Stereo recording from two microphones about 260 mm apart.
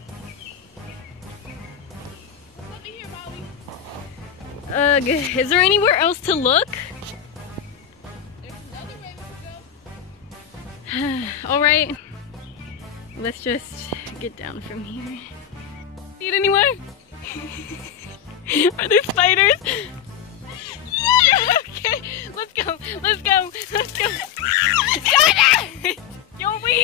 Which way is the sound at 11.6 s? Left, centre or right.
Centre.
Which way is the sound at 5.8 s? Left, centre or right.
Left.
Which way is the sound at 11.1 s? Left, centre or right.
Left.